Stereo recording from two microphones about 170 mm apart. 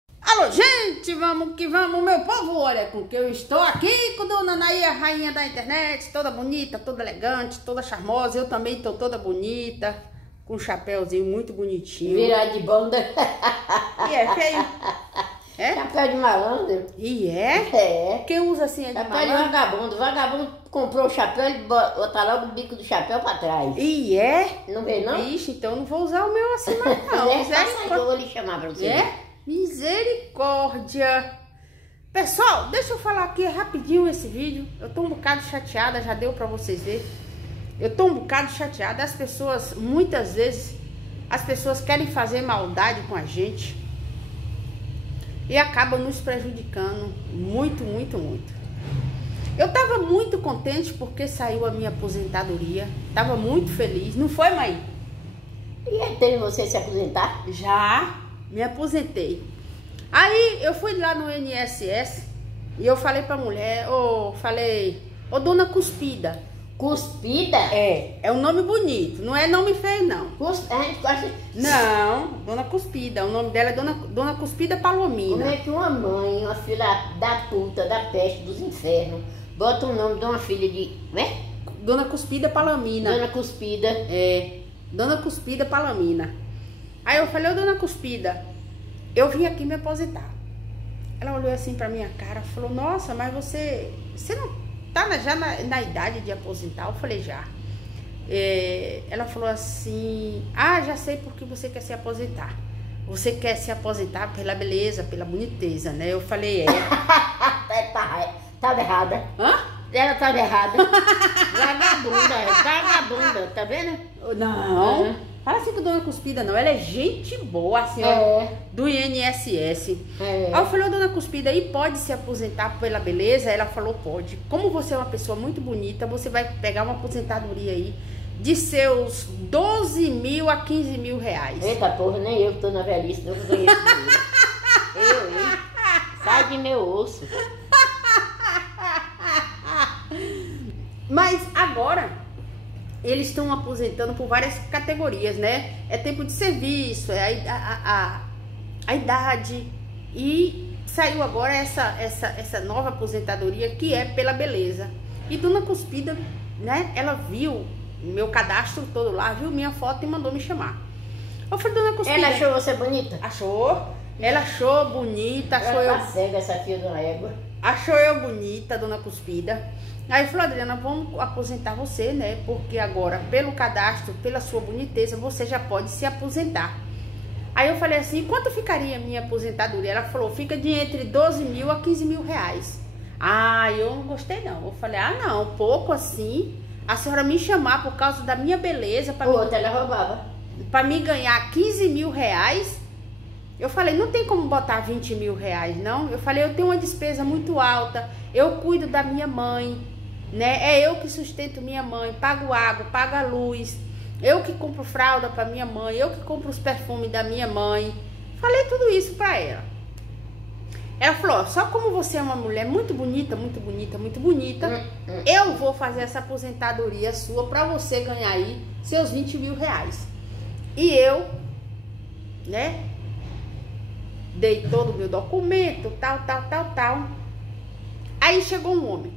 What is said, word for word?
Alô, gente, vamos que vamos, meu povo. Olha com que eu estou aqui com Dona Anaí, a rainha da internet, toda bonita, toda elegante, toda charmosa. Eu também estou toda bonita, com um chapéuzinho muito bonitinho. Virar de banda. E é feio? É? Chapéu de malandro. E é? É. Quem usa assim é de chapéu malandro? Chapéu de vagabundo. O vagabundo comprou o chapéu e botar logo o bico do chapéu pra trás. E é? Não vê não? Vixe, então não vou usar o meu assim mais não. É, Misericórdia. Eu vou lhe chamar pra você. É? Misericórdia. Pessoal, deixa eu falar aqui rapidinho esse vídeo. Eu tô um bocado chateada, já deu pra vocês verem. Eu tô um bocado chateada. As pessoas, muitas vezes, as pessoas querem fazer maldade com a gente e acabam nos prejudicando muito, muito, muito. Eu tava muito contente porque saiu a minha aposentadoria. Tava muito feliz. Não foi, mãe? E é tempo você se aposentar? Já, me aposentei. Aí eu fui lá no I N S S e eu falei pra mulher, ô, falei, ô dona Cuspida. Cuspida? É, é um nome bonito, não é nome feio não. Cus... A gente gosta de... Não, Dona Cuspida, o nome dela é Dona, Dona Cuspida Palomina. Como é que uma mãe, uma filha da puta, da peste, dos infernos, bota o nome de uma filha de... né? Dona Cuspida Palomina. Dona Cuspida. É, Dona Cuspida Palomina. Aí eu falei, ô Dona Cuspida, eu vim aqui me aposentar. Ela olhou assim pra minha cara e falou, nossa, mas você, você não tá na, já na, na idade de aposentar? Eu falei, já. É, ela falou assim, ah, já sei por que você quer se aposentar. Você quer se aposentar pela beleza, pela boniteza, né? Eu falei, é. tá, tá errada. Hã? Ela tá errada. Vagabunda, vagabunda, tá vendo? Não. Uhum. Fala assim com Dona Cuspida, não. Ela é gente boa, a senhora é. do I N S S. É. Aí eu falei, Dona Cuspida, e pode se aposentar pela beleza? Ela falou, pode. Como você é uma pessoa muito bonita, você vai pegar uma aposentadoria aí de seus doze mil a quinze mil reais. Eita porra, nem eu que tô na velhice, não conheço eu. Eu, hein? Sai de meu osso. Mas agora... eles estão aposentando por várias categorias, né? É tempo de serviço, é a, a, a, a idade. E saiu agora essa, essa, essa nova aposentadoria que é pela beleza. E Dona Cuspida, né? Ela viu meu cadastro todo lá, viu minha foto e mandou me chamar. Eu falei, Dona Cuspida... Ela achou você bonita? Achou. Ela achou bonita, achou eu... Ela tá cega, essa filha da égua. Achou eu bonita, Dona Cuspida. Aí falou, Adriana, vamos aposentar você, né? Porque agora, pelo cadastro, pela sua boniteza, você já pode se aposentar. Aí eu falei assim, quanto ficaria a minha aposentadoria? Ela falou, fica de entre doze mil a quinze mil reais. Ah, eu não gostei não. Eu falei, ah não, pouco assim. A senhora me chamar por causa da minha beleza. Pra outra ela roubava. Pra me ganhar quinze mil reais. Eu falei, não tem como botar vinte mil reais, não. Eu falei, eu tenho uma despesa muito alta. Eu cuido da minha mãe, né? É eu que sustento minha mãe, pago água, pago a luz. Eu que compro fralda pra minha mãe, eu que compro os perfumes da minha mãe. Falei tudo isso pra ela. Ela falou, só como você é uma mulher muito bonita, muito bonita, muito bonita, hum, hum. eu vou fazer essa aposentadoria sua pra você ganhar aí seus vinte mil reais. E eu, né? Dei todo o meu documento, tal, tal, tal, tal. Aí chegou um homem.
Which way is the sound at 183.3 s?
5° right (ahead or behind).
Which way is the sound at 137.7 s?
30° right (ahead or behind).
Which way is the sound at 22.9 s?
20° left (ahead or behind).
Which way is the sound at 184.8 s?
Centre (ahead or behind).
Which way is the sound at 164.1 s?
10° right (ahead or behind).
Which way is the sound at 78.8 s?
15° left (ahead or behind).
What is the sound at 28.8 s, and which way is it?
Speech, 30° right (ahead or behind).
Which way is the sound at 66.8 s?
20° left (ahead or behind).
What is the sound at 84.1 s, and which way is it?
A woman's voice, 30° right (ahead or behind).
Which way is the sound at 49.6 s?
5° right (ahead or behind).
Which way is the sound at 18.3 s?
10° right (ahead or behind).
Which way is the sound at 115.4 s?
25° right (ahead or behind).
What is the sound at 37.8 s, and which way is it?
A woman's voice, 5° right (ahead or behind).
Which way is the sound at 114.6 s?
25° right (ahead or behind).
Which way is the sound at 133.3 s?
35° right (ahead or behind).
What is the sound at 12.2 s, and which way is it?
Speech, 25° left (ahead or behind).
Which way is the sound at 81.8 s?
25° right (ahead or behind).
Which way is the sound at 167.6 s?
5° right (ahead or behind).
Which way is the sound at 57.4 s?
5° right (ahead or behind).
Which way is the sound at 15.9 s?
20° left (ahead or behind).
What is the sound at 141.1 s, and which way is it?
A woman's voice, 20° right (ahead or behind).